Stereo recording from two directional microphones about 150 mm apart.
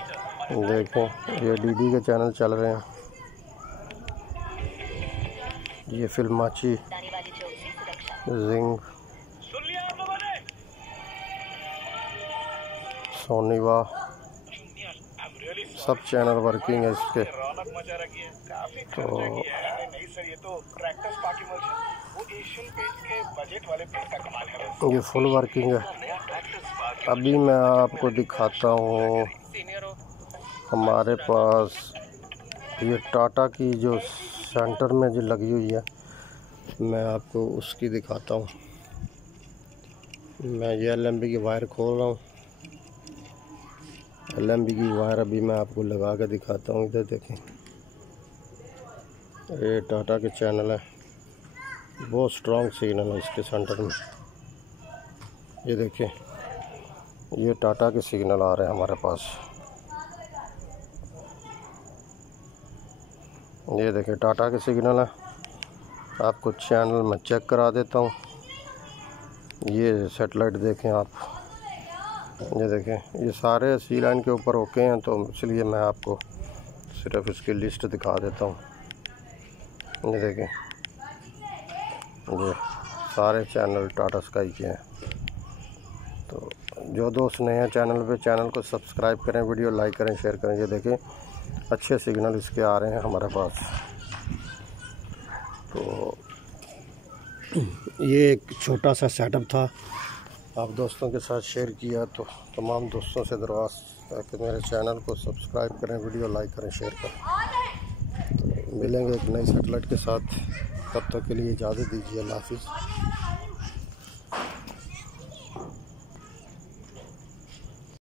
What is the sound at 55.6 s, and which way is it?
Speech, 15° left (ahead or behind).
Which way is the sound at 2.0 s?
10° right (ahead or behind).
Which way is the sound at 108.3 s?
20° right (ahead or behind).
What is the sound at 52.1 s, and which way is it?
Speech, 10° left (ahead or behind).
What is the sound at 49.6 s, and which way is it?
Speech, 10° left (ahead or behind).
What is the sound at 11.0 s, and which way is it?
Music, 60° right (ahead or behind).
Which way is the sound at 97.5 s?
55° right (ahead or behind).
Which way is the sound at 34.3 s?
10° right (ahead or behind).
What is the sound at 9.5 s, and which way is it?
Vehicle, 55° right (ahead or behind).